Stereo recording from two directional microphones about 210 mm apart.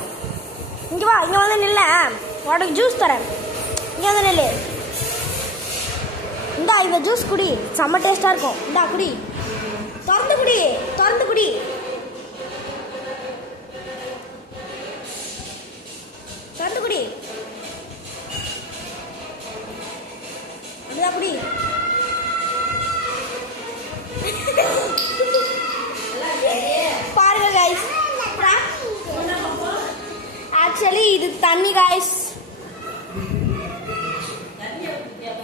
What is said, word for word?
இங்கே வா, இங்கே வந்து நில்ல, உனக்கு ஜூஸ் தரேன். இங்கே வந்து நில்லு. இந்தா இந்த ஜூஸ் குடி, செம்ம டேஸ்ட்டாக இருக்கும். இந்தா குடி, திறந்து குடி, திறந்து குடி. திறந்து குடி, அப்படிதான் குடி. பாருங்க கைஸ், ஆக்சுவலி இது தண்ணி கைஸ்.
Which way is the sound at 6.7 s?
15° left (ahead or behind).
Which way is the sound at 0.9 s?
10° left (ahead or behind).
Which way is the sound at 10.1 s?
40° left (ahead or behind).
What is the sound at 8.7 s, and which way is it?
A woman's voice, 30° left (ahead or behind).